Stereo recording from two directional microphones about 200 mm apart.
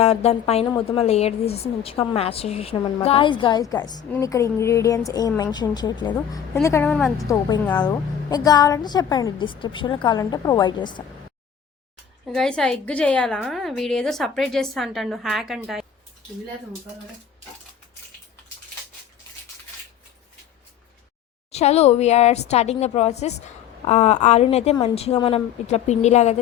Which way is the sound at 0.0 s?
30° left (ahead or behind).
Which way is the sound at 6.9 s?
5° left (ahead or behind).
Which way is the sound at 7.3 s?
15° left (ahead or behind).